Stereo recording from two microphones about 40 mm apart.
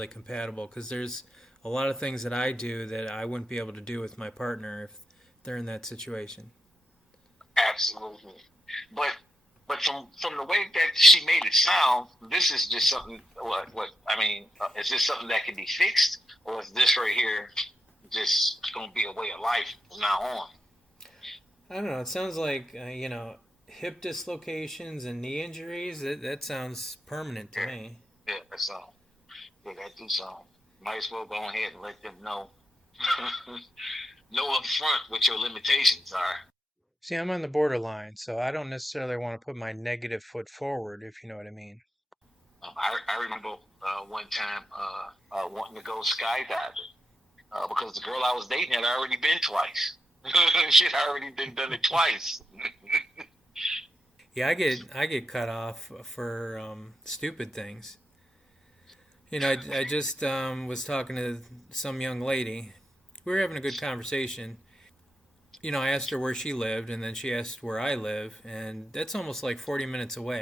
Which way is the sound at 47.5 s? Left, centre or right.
Centre.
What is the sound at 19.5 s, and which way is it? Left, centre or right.
A man's voice, centre.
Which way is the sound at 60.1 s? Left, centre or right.
Centre.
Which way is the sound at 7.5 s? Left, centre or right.
Centre.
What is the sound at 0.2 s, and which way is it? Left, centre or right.
Speech, centre.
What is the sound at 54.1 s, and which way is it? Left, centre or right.
Speech, centre.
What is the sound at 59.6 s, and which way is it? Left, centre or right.
Speech, centre.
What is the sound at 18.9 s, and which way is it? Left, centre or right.
Speech, centre.